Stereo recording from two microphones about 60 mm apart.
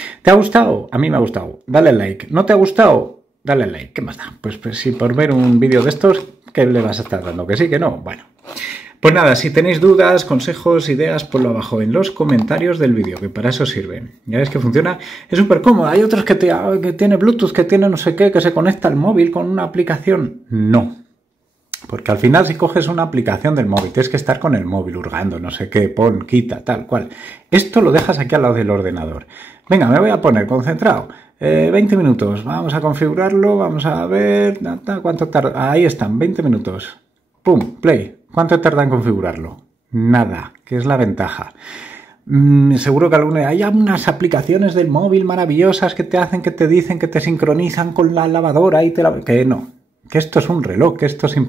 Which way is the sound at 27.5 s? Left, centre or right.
Right.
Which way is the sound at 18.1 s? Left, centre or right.
Right.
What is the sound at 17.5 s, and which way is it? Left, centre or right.
Speech, right.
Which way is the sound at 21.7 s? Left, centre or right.
Right.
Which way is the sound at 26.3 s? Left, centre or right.
Right.